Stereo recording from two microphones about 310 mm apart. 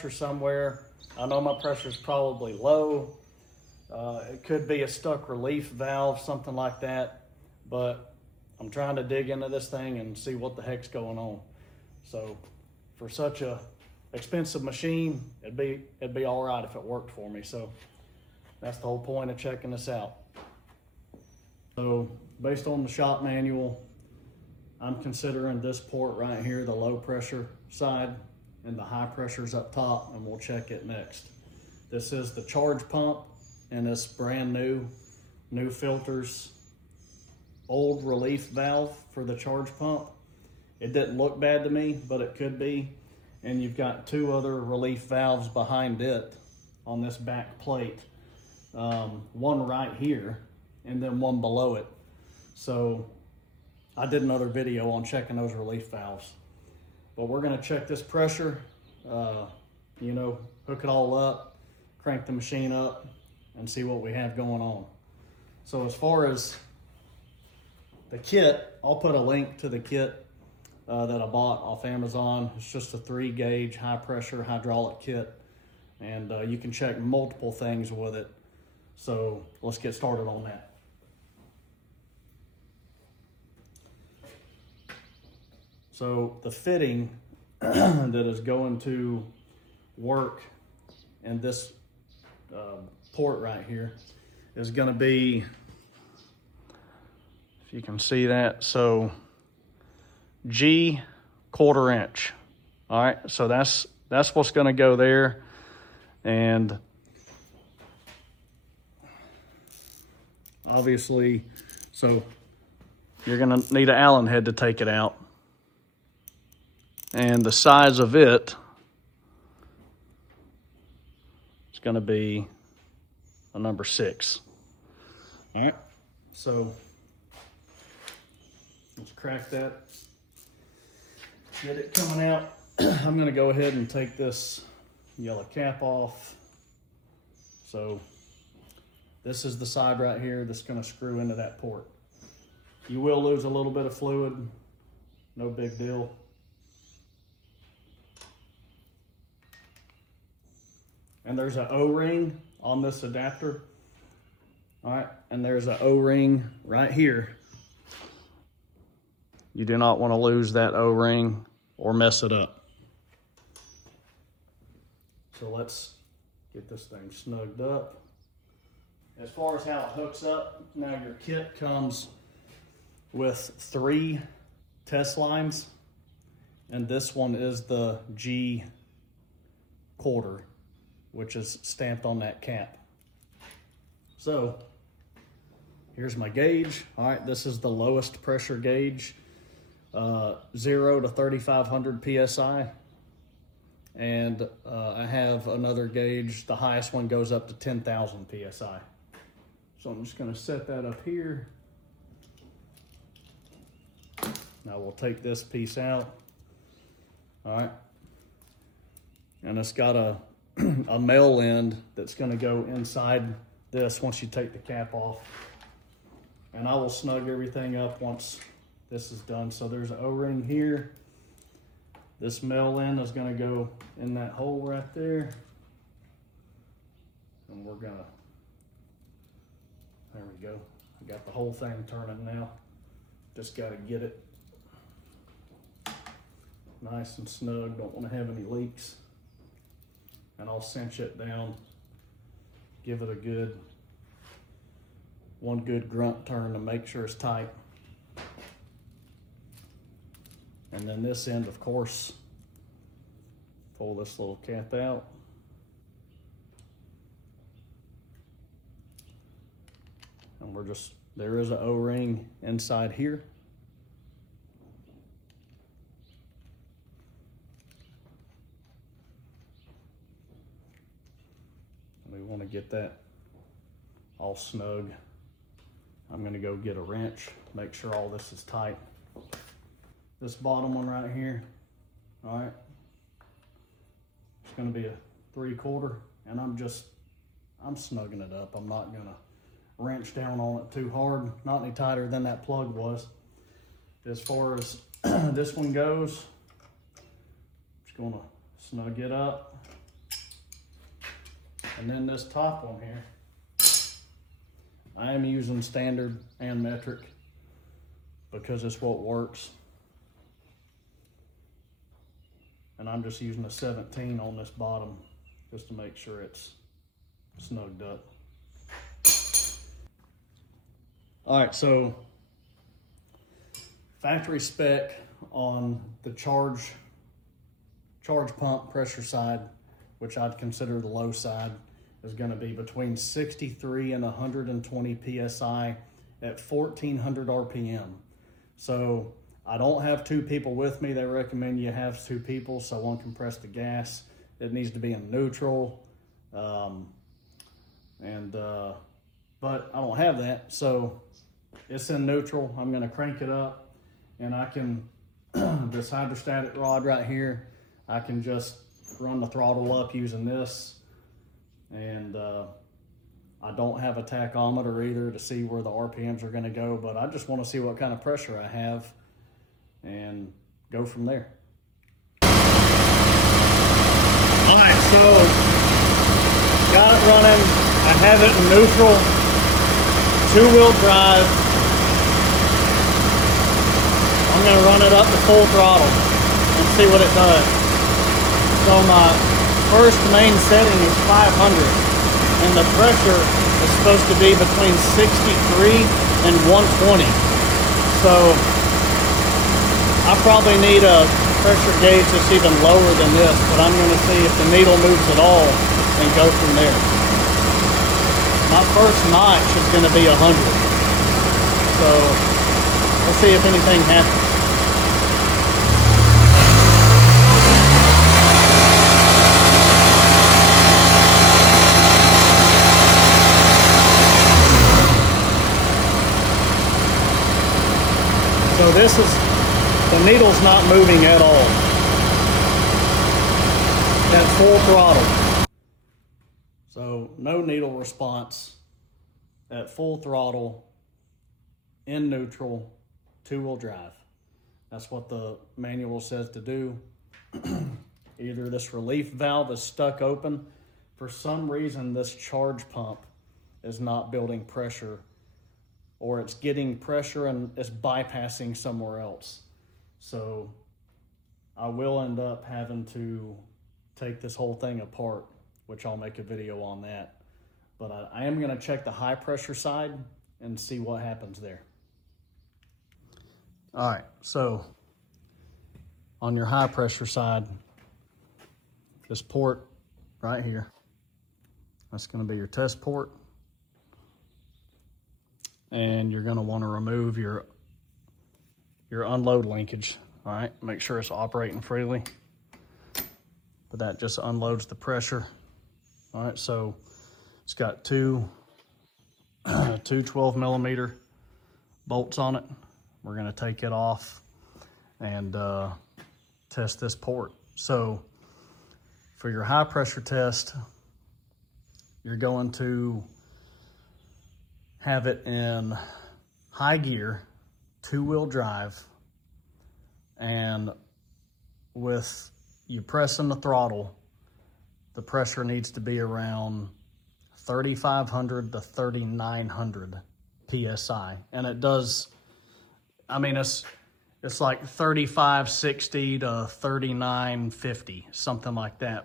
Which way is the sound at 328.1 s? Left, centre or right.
Left.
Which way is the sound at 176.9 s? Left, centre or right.
Left.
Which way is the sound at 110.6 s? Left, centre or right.
Left.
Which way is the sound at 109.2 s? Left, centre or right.
Left.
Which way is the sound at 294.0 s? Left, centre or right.
Left.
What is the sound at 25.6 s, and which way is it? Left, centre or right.
Speech, left.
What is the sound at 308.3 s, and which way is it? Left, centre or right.
Speech, left.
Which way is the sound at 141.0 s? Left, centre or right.
Left.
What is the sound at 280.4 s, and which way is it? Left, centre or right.
Speech, left.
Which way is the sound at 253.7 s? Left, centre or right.
Left.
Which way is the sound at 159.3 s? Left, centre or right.
Centre.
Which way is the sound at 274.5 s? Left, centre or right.
Left.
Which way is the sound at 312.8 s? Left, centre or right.
Left.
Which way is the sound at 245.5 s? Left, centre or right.
Left.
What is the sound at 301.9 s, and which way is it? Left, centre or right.
Speech, left.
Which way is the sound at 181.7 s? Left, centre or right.
Left.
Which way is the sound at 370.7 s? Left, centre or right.
Left.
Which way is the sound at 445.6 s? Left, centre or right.
Left.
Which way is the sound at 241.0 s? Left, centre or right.
Left.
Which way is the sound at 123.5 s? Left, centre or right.
Centre.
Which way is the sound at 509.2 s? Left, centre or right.
Centre.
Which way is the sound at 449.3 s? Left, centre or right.
Centre.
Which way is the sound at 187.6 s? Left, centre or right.
Left.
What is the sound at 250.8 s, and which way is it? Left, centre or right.
Speech, left.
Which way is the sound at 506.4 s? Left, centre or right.
Centre.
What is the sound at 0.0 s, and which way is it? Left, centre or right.
Speech, centre.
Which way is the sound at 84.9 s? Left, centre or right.
Centre.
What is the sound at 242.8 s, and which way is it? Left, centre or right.
Speech, left.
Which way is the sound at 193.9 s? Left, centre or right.
Left.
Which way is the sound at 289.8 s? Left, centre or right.
Left.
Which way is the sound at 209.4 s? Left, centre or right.
Left.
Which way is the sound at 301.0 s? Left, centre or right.
Centre.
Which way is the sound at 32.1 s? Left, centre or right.
Left.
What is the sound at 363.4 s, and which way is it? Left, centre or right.
Speech, left.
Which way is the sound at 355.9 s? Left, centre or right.
Left.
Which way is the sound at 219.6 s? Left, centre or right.
Left.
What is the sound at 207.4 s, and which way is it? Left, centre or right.
Speech, left.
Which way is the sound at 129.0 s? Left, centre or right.
Left.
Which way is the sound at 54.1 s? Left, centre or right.
Left.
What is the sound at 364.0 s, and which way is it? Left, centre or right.
Speech, left.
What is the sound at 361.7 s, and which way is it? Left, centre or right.
Speech, left.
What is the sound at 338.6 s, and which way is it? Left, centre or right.
Speech, left.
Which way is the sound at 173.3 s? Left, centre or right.
Centre.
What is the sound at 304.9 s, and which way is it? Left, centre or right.
Speech, left.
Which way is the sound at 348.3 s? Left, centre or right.
Left.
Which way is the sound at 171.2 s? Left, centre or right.
Left.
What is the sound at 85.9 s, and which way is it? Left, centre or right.
Speech, left.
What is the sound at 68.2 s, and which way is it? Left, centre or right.
Speech, left.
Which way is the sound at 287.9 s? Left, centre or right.
Left.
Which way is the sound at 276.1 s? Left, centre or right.
Left.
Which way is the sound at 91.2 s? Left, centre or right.
Left.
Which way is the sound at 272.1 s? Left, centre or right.
Left.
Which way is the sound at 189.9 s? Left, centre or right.
Left.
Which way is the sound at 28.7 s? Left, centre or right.
Left.